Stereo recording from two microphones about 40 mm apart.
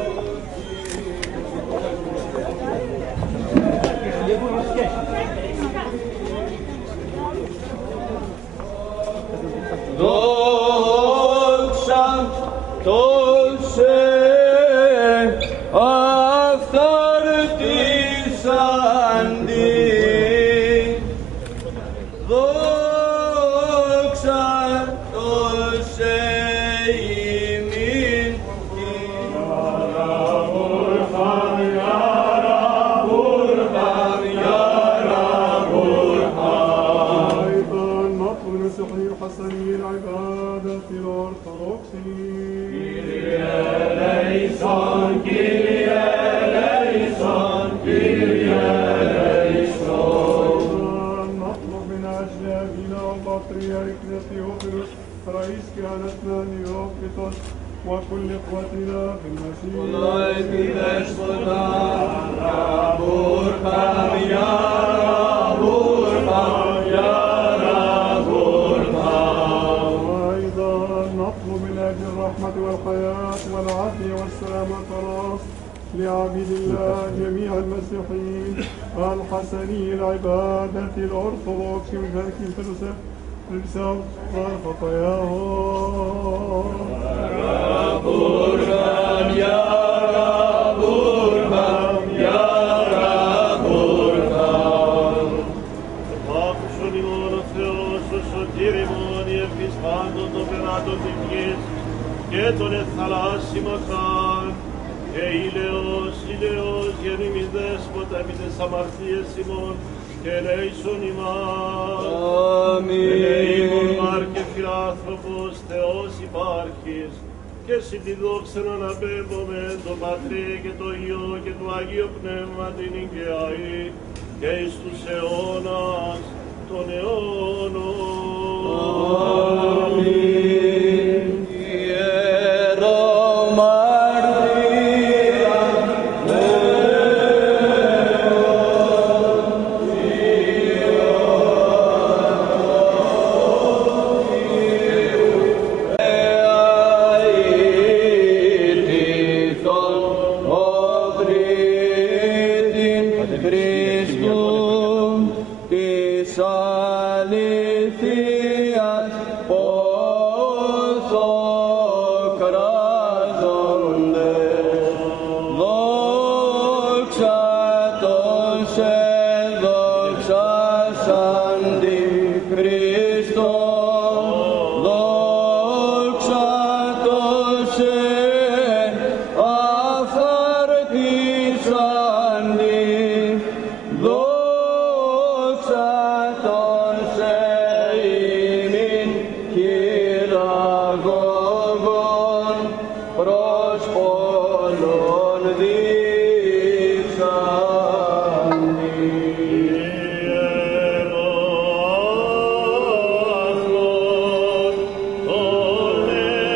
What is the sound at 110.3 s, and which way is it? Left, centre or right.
Speech, centre.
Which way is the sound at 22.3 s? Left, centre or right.
Centre.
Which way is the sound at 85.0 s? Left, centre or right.
Centre.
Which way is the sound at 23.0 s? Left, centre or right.
Right.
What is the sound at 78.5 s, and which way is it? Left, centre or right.
Speech, centre.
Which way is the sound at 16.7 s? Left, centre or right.
Left.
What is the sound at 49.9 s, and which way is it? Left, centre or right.
Choir, centre.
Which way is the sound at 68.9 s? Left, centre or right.
Centre.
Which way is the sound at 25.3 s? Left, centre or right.
Centre.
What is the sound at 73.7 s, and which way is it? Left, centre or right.
Speech, centre.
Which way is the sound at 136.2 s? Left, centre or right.
Centre.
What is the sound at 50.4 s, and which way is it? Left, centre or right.
Music, centre.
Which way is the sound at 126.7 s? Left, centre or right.
Centre.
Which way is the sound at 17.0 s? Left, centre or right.
Centre.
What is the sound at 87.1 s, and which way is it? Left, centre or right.
Chant, centre.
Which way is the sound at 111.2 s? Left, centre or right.
Centre.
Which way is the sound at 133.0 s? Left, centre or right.
Left.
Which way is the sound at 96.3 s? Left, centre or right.
Centre.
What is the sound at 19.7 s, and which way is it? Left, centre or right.
Music, centre.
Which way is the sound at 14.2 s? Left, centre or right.
Centre.